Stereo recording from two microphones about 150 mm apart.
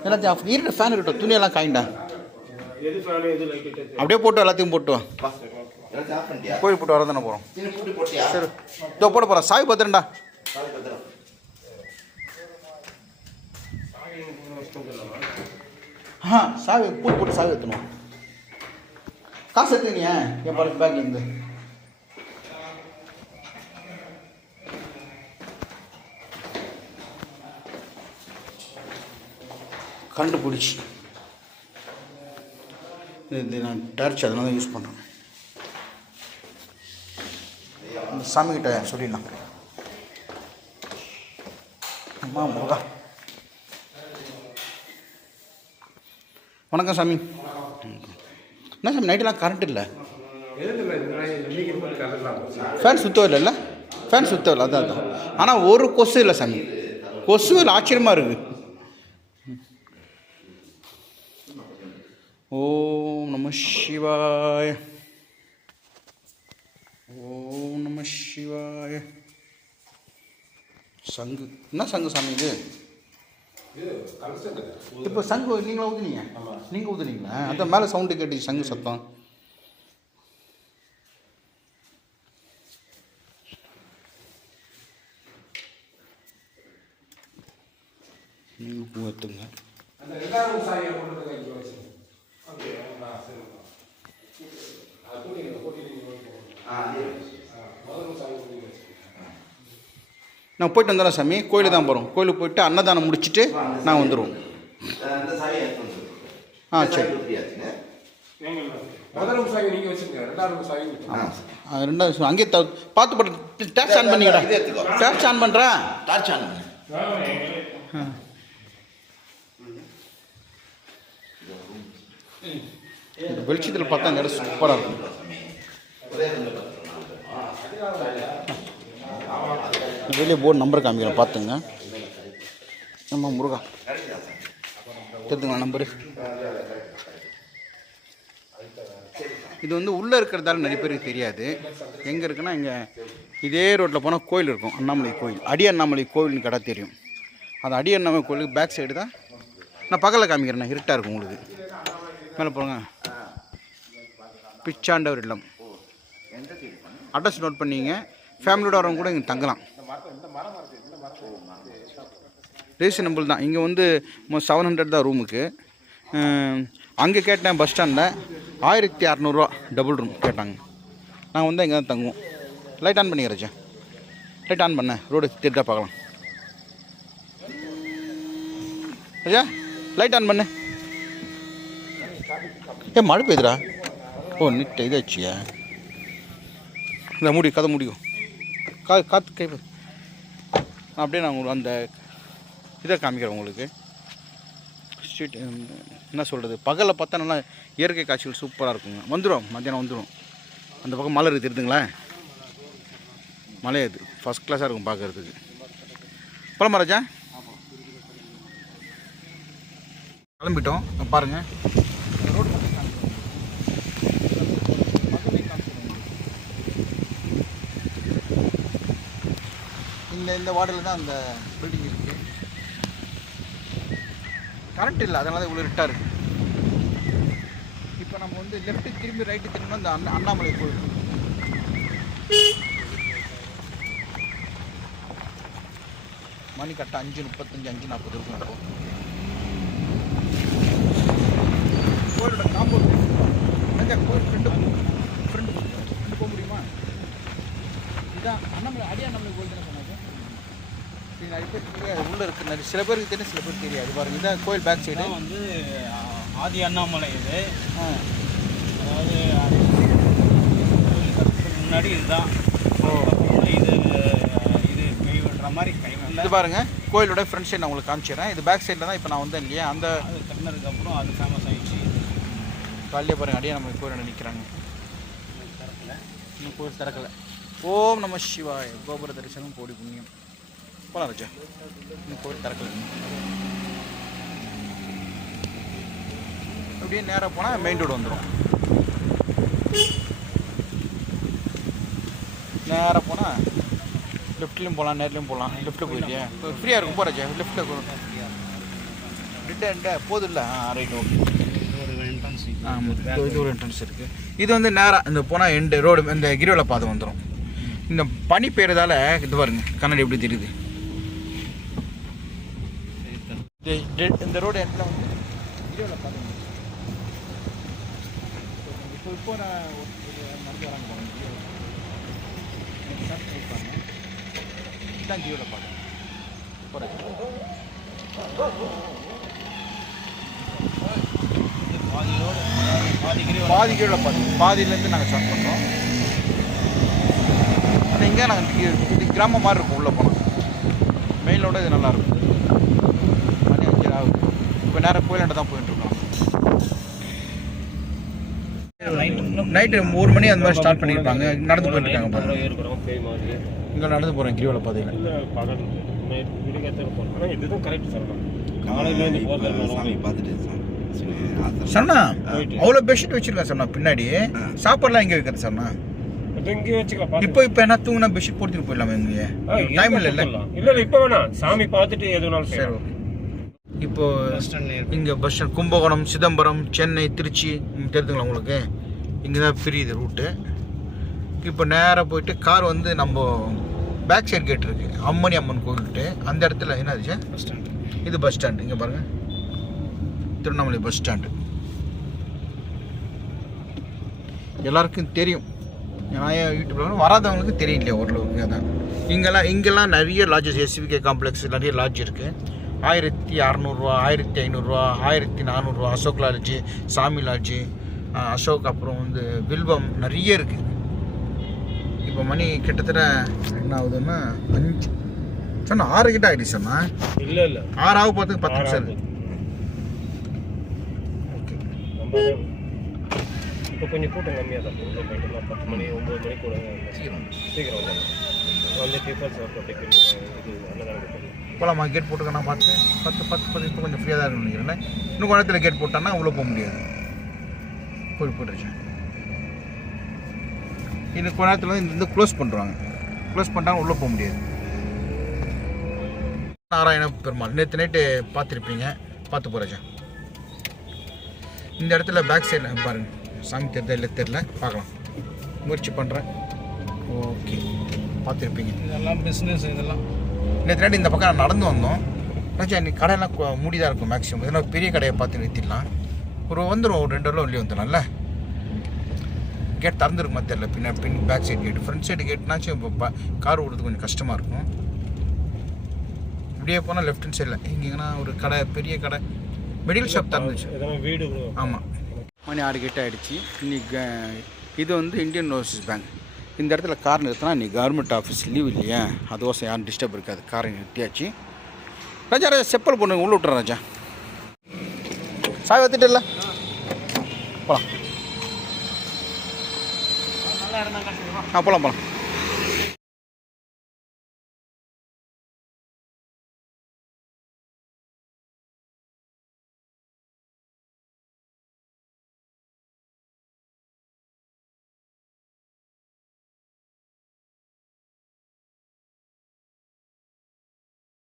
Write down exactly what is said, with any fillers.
எல்லாத்தையும் ஆஃப் இருந்த ஃபேன் இருக்கட்டும், துணியெல்லாம் காயிண்டா அப்படியே போட்டு எல்லாத்தையும் போட்டு வா. கோயில் போட்டு வர தானே போகிறோம். சரி இதோ போட போகிறேன். சாவி பத்திரண்டா. ஆ சாவி போட்டு போட்டு சாவி எடுத்துணும். காசு எடுத்துக்கினியா என் படத்து பேக்லேருந்து? கண்டுபிடிச்சி இது நான் டார்ச் அதனால தான் யூஸ் பண்ணுறேன். இந்த சாமிக்கிட்ட சொல்லிடலாம். அம்மா முருகா. வணக்கம் சாமி. என்ன சாமி நைட்டெல்லாம் கரண்ட் இல்லை? ஃபேன் சுத்தம் இல்லைல்ல? ஃபேன் சுத்தம் இல்லை, அதான் அதான். ஆனால் ஒரு கொசு இல்லை சாமி. கொசு இல்லை, ஆச்சரியமாக இருக்குது. ஓம் நம சிவாய. ஓம் நம சிவாய. சங்கு என்ன சங்கு சாமி இது? இப்போ சங்கு நீங்களா ஊதுனீங்க? நீங்கள் ஊதுனீங்களா? அந்த மேலே சவுண்டு கேட்டு சங்கு சத்தம். நீங்கள் பூ எடுத்துங்க. நான் போயிட்டு வந்துடுறேன் சாமி. கோயிலுக்கு தான் போகிறோம். கோயிலுக்கு போயிட்டு அன்னதானம் முடிச்சுட்டு நான் வந்துடுவோம். ஆ சரி. ரெண்டாவது அங்கேயே பார்த்து போட்டு டார்ச் ஆன் பண்ணிக்கிறேன். டார்ச் ஆன் பண்ணுறேன். டார்ச் ஆன் பண்ணு. வெளிச்சத்தில் பார்த்தா அந்த இடம் சூப்பராக இருக்கும். வெளியே போர்டு நம்பர் காமிக்கிறேன் பார்த்துங்க. நம்ம முருகா தெரிஞ்சுங்களா நம்பரு? இது வந்து உள்ளே இருக்கிறதால நிறைய பேருக்கு தெரியாது. எங்கே இருக்குன்னா இங்கே இதே ரோட்டில் போனால் கோயில் இருக்கும். அண்ணாமலை கோயில், அடி அண்ணாமலை கோயில்னு கடை தெரியும். அது அடி அண்ணாமலை கோயிலுக்கு பேக் சைடு தான். நான் பக்கத்தில் காமிக்கிறேன், இருட்டாக இருக்கும் உங்களுக்கு. மேலே போங்க. பிச்சாண்டவர் இல்லம். அட்ரஸ் நோட் பண்ணிங்க. ஃபேமிலியோட வரவங்க கூட இங்கே தங்கலாம். ரீசனபிள் தான். இங்கே வந்து செவன் ஹண்ட்ரட் தான் ரூமுக்கு. அங்கே கேட்டேன் பஸ் ஸ்டாண்டில் ஆயிரத்தி அறநூறுவா டபுள் ரூம் கேட்டாங்க. நாங்கள் வந்து இங்கே தான் தங்குவோம். லைட் ஆன் பண்ணிக்கிறேன். லைட் ஆன் பண்ணேன். ரோடு திருட்டா பார்க்கலாம். ஐயா லைட் ஆன் பண்ணு. ஏ மழை பெய்யுதுடா. ஓ நிட்ட இதாச்சியா. இந்த முடியும் கதை முடியும். கா காற்று கை அப்படியே நான் உங்களுக்கு அந்த இதை காமிக்கிறேன் உங்களுக்கு. ஸ்ட்ரீட் என்ன சொல்கிறது, பகலில் பார்த்தா நல்லா இயற்கை காட்சிகள் சூப்பராக இருக்குங்க. வந்துடும் மத்தியானம் வந்துடும். அந்த பக்கம் மலை இருக்குது தெரியுதுங்களா? மலை அது ஃபஸ்ட் கிளாஸாக இருக்கும் பார்க்குறதுக்கு. போலாமா ராஜா? கிளம்பிட்டோம் பாருங்கள். ரோடு இந்த இந்த வார்டில் தான் அந்த பில்டிங் இருக்குது. கரண்ட் இல்லை, அதனால தான் இவ்வளோ இருட்டாக இருக்குது. இப்போ நம்ம வந்து லெஃப்ட்டு திரும்பி ரைட்டு திரும்பினா இந்த அண்ணா அண்ணாமலை கோயில். மணி கரெக்டாக அஞ்சு முப்பத்தஞ்சு அஞ்சு நாற்பது இருக்கும். இருக்கும் கோயிலோட காம்பவுண்ட் கொஞ்சம் கோயில் ஃப்ரெண்டு ஃப்ரெண்டு ஃப்ரெண்டு போக முடியுமா? இதுதான் அண்ணாமலை அடி அண்ணாமலை கோயில் தானே சொன்னாங்க. நிறைய பேர் உள்ளே இருக்குது. நிறைய சில பேருக்கு தெரியும், சில பேருக்கு தெரியாது. பாருங்க இதுதான் கோயில் பேக் சைடு வந்து ஆதி அண்ணாமலை. இது அதாவது முன்னாடி இதுதான். இது இது கை விடுற மாதிரி கை இது பாருங்கள். கோயிலோட ஃப்ரண்ட் சைடு நான் உங்களுக்கு காமிச்சிடுறேன். இது பேக் சைடில் தான் இப்போ நான் வந்தேன் இல்லையா? அந்த அது கட்டினதுக்கு அப்புறம் அது ஃபேமஸ் ஆகிடுச்சு. காலையிலே பாருங்கள் அடியே நம்ம கோயில் நிற்கிறாங்க. இன்னும் கோயில் திறக்கலை. ஓம் நம சிவாய. கோபுர தரிசனம் கோடி புண்ணியம். போலாம் ராஜா, இன்னும் கோயில் திறக்கல. அப்படியே நேராக போனால் மெயின் ரோடு வந்துடும். நேராக போனால் லெஃப்ட்லேயும் போகலாம், நேர்லேயும் போகலாம். லெஃப்ட்டில் போயிடுறியா? ஃப்ரீயாக இருக்கும் போ ராஜா. லெஃப்ட்டில் ரெண்டு போதும் இல்லை. ஆ ரைட், ஓகே. ஆமாம், இது ஒரு என்ட்ரன்ஸ் இருக்குது. இது வந்து நேராக இந்த போனால் எண்டு ரோடு இந்த கிரிவல பாதை வந்துடும். இந்த பனி பெய்யறதால இது பாருங்க கண்ணாடி எப்படி தெரியுது. இந்த ரோடு எண்டில் வந்து கிரிவல பாதை. இப்போ இப்போ நான் நடந்து வராங்க பாருங்க, இதுதான் கிரிவல பாதை. பாதி கிரிவல பாதை, பாதியிலேருந்து நாங்கள் ஸ்டார்ட் பண்ணுறோம். ஆனால் இங்கே நாங்கள் இது கிராமம் மாதிரி இருக்கும். உள்ளே போனோம் மெயினோட இது நல்லாயிருக்கும். மணி அஞ்சு ஆகுது. இப்போ நேரம் கோயிலாண்ட தான் போயிட்டுருக்கோம். நைட்டு ஒரு மணி அந்த மாதிரி ஸ்டார்ட் பண்ணியிருப்பாங்க. நடந்து போயிட்டுருக்காங்க பாருங்க. இங்கே நடந்து போகிறேன் கிரிவல பாதையில். சரணா அவ்வளோ பெட்ஷீட் வச்சிருக்கேன் சரணா. பின்னாடி சாப்பாடுலாம் எங்கே வைக்கிறது சரணா? இப்போ இப்போ என்ன தூங்கினா பெட்ஷீட் போட்டுட்டு போயிடலாமா? எங்க டைம் இல்லை இல்லை இல்லை இப்போ வேணாம், சாமி பார்த்துட்டு எதுனாலும் சரி. ஓகே. இப்போ இங்கே பஸ் ஸ்டாண்ட் கும்பகோணம், சிதம்பரம், சென்னை, திருச்சி தெரிஞ்சுங்களா உங்களுக்கு? இங்கே தான் பிரியுது ரூட்டு. இப்போ நேராக போயிட்டு கார் வந்து நம்ம பேக் சைடு கேட் இருக்குது, அம்மணி அம்மன் கோவில்கிட்ட. அந்த இடத்துல என்ன ஆச்சு? Bus stand. இது பஸ் ஸ்டாண்டு. இங்கே பாருங்கள், திருவண்ணாமலை பஸ் ஸ்டாண்டு. எல்லாருக்கும் தெரியும், நான் யூடியூப்ல வராதவங்களுக்கு தெரியும் இல்லையா ஓரளவுக்கு. அதான் இங்கெல்லாம் இங்கெல்லாம் நிறைய லாட்ஜஸ், எஸ்விகே காம்ப்ளெக்ஸ் நிறைய லாட்ஜ் இருக்குது. ஆயிரத்தி அறநூறுவா, ஆயிரத்தி ஐநூறுரூவா, ஆயிரத்தி நானூறுரூவா. அசோக் லாட்ஜு, சாமி லாட்ஜு, அசோக், அப்புறம் வந்து வில்வம் நிறைய இருக்குது. இப்போ மணி கிட்டத்தட்ட என்ன ஆகுதுன்னா அஞ்சு சொன்னா ஆறு கிட்ட ஆகிடுச்சு சொன்னா. இல்லை இல்லை ஆறாவது பார்த்து பத்து நிமிஷம் இருக்குது. ஓகே. இப்போ கொஞ்சம் கூட்டம் கம்மியாக தான் இருக்கும். உள்ள போய்ட்டுலாம் பத்து மணி ஒம்பது மணி கூட சீக்கிரம் சீக்கிரம் வந்து பீப்புள்ஸ் இது நல்லதாக போகலாமா? கேட் போட்டுக்கண்ணா பார்த்து பத்து பத்து பத்து இப்போ கொஞ்சம் ஃப்ரீயாக தான் இருக்குன்னு நினைக்கிறேன். இன்னும் கொஞ்ச நேரத்தில் கேட் போட்டான்னா உள்ளே போக முடியாது. போய் போட்டுருச்சு. இன்னும் கொஞ்ச நேரத்தில் வந்து இந்த க்ளோஸ் பண்ணுறாங்க. க்ளோஸ் பண்ணிட்டாங்க, உள்ளே போக முடியாது. நாராயண பெருமாள் நேற்று நைட்டு பார்த்துருப்பீங்க, பார்த்து போகிறச்சா. இந்த இடத்துல பேக் சைடில் பாருங்கள், சாமி தெரியுதா இல்லை தெரில, பார்க்கலாம். முயற்சி பண்ணுறேன். ஓகே, பார்த்துருப்பீங்க. இதெல்லாம் பிஸ்னஸ். இதெல்லாம் நேற்று நைட்டு இந்த பக்கம் நடந்து வந்தோம். ராஜா இன்னைக்கு கடையெல்லாம் மூடி தான் இருக்கும் மேக்ஸிமம். இதெல்லாம் பெரிய கடையை பார்த்து நிறுத்திடலாம். ஒரு வந்துடும், ஒரு ரெண்டு வரலாம் வெளியே வந்துடலாம்ல. கேட் திறந்துருக்குமா தெரியல. பின்ன பின் பேக் சைடு கேட்டு, ஃப்ரண்ட் சைடு கேட்னாச்சும் இப்போ கார் ஓடுறது கொஞ்சம் கஷ்டமாக இருக்கும். இப்படியே போனால் லெஃப்ட் ஹேண்ட் சைடில் எங்கேங்கன்னா ஒரு கடை, பெரிய கடை, மெடிக்கல் ஷாப் திறந்துச்சு. வீடு. ஆமாம், மணி ஆறு கிட்ட ஆகிடுச்சு. இன்னைக்கு இது வந்து இந்தியன் ஓவர்சீஸ் பேங்க். இந்த இடத்துல கார் நிறுத்தினா இன்றைக்கி கவர்மெண்ட் ஆஃபீஸ் லீவ் இல்லையா, அதுவோசம் யாரும் டிஸ்டர்ப் இருக்காது. காரை நிறுத்தியாச்சு. ராஜா ராஜா செப்பல் பொண்ணு உள்ள விட்டுறேன் ராஜா. சாய் வத்துட்டு இல்லை போகலாம். ஆ போகலாம் போகலாம்.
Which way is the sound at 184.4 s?
25° right (ahead or behind).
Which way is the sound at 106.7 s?
25° right (ahead or behind).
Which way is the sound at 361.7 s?
5° right (ahead or behind).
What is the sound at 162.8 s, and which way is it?
A man's voice, centre (ahead or behind).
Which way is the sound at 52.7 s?
30° right (ahead or behind).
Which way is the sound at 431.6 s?
10° right (ahead or behind).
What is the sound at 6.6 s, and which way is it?
A man's voice, 10° right (ahead or behind).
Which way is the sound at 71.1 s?
Centre (ahead or behind).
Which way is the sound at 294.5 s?
40° right (ahead or behind).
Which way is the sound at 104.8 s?
30° right (ahead or behind).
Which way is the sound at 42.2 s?
20° right (ahead or behind).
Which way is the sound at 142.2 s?
10° right (ahead or behind).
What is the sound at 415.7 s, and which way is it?
Speech, 20° left (ahead or behind).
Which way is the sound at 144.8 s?
15° right (ahead or behind).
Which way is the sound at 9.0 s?
10° right (ahead or behind).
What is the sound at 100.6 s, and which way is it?
A man's voice, 15° right (ahead or behind).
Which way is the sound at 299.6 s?
20° right (ahead or behind).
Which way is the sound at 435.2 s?
10° right (ahead or behind).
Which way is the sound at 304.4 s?
15° right (ahead or behind).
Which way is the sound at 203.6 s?
5° left (ahead or behind).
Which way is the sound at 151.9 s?
5° right (ahead or behind).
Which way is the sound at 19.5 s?
35° right (ahead or behind).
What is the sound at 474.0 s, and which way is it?
Speech, centre (ahead or behind).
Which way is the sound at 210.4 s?
15° right (ahead or behind).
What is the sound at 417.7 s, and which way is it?
A man's voice, centre (ahead or behind).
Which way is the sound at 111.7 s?
30° right (ahead or behind).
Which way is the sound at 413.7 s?
15° left (ahead or behind).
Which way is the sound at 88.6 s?
20° right (ahead or behind).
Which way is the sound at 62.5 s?
25° right (ahead or behind).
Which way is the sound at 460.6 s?
5° right (ahead or behind).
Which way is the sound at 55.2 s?
15° right (ahead or behind).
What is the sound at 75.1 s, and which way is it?
A man's voice, 20° right (ahead or behind).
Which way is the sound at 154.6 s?
10° left (ahead or behind).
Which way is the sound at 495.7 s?
15° right (ahead or behind).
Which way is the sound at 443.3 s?
15° right (ahead or behind).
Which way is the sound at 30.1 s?
15° right (ahead or behind).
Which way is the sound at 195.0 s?
15° right (ahead or behind).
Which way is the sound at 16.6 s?
55° right (ahead or behind).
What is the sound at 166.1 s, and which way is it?
A man's voice, 15° right (ahead or behind).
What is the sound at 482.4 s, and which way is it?
Speech, 5° right (ahead or behind).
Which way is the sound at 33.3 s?
10° right (ahead or behind).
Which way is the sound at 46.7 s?
10° right (ahead or behind).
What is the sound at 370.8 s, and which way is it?
Speech, 20° right (ahead or behind).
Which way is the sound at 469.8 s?
Centre (ahead or behind).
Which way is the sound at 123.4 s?
30° right (ahead or behind).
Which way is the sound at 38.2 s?
20° right (ahead or behind).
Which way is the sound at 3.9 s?
15° right (ahead or behind).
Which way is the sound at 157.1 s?
20° left (ahead or behind).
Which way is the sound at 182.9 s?
25° right (ahead or behind).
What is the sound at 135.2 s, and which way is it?
A man's voice, 20° right (ahead or behind).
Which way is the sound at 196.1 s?
10° right (ahead or behind).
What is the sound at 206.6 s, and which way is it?
A man's voice, 15° right (ahead or behind).